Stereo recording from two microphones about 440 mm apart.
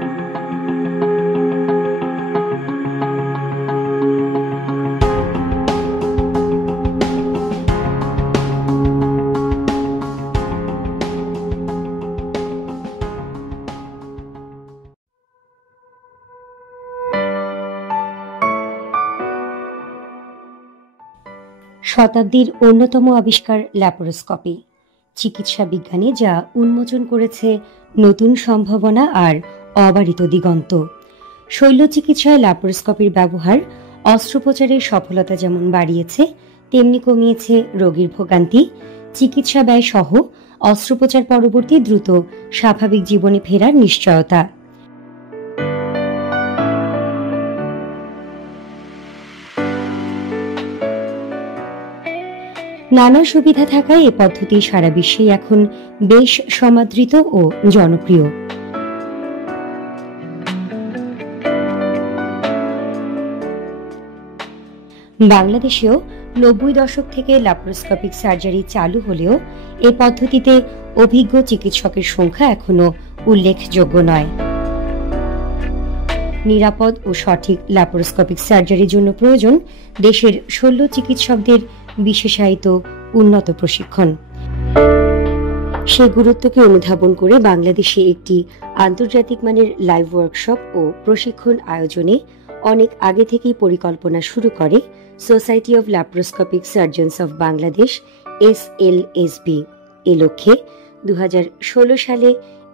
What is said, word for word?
শতাব্দীর অন্যতম আবিষ্কার ল্যাপারোস্কোপি, চিকিৎসা বিজ্ঞানে যা উন্মোচন করেছে নতুন সম্ভাবনা আর অবারিত দিগন্ত। শৈল চিকিৎসায় ল্যাপারোস্কোপির ব্যবহার অস্ত্রোপচারের সফলতা যেমন বাড়িয়েছে, তেমনি কমিয়েছে রোগীর ভোগান্তি, চিকিৎসা ব্যয় সহ অস্ত্রোপচার পরবর্তী দ্রুত স্বাভাবিক জীবনে ফেরার নিশ্চয়তা। নানা সুবিধা থাকায় এ পদ্ধতি সারা বিশ্বে এখন বেশ সমাদৃত ও জনপ্রিয়। বাংলাদেশেও নব্বই দশক থেকে ল্যাপারোস্কোপিক সার্জারি চালু হলেও এ পদ্ধতিতে অভিজ্ঞ চিকিৎসকের সংখ্যা এখনো উল্লেখযোগ্য নয়। নিরাপদ ও সঠিক ল্যাপারোস্কোপিক সার্জারির জন্য প্রয়োজন দেশের শল্য চিকিৎসকদের বিশেষায়িত উন্নত প্রশিক্ষণ। সে গুরুত্বকে অনুধাবন করে বাংলাদেশে একটি আন্তর্জাতিক মানের লাইভ ওয়ার্কশপ ও প্রশিক্ষণ আয়োজনে অনেক আগে থেকেই পরিকল্পনা শুরু করে society of laparoscopic surgeons of Bangladesh S L S B. এ লক্ষ্যে দু হাজার ষোলো সালে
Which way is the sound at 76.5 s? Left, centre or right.
Right.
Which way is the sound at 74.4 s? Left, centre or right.
Centre.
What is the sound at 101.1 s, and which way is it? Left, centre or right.
Speech, right.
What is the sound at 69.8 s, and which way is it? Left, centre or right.
A woman's voice, right.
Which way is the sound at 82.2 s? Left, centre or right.
Right.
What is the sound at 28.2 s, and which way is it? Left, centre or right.
Speech, right.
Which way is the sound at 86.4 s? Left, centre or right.
Right.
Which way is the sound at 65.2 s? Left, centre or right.
Right.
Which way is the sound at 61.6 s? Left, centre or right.
Centre.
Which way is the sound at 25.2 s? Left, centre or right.
Right.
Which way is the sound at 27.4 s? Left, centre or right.
Right.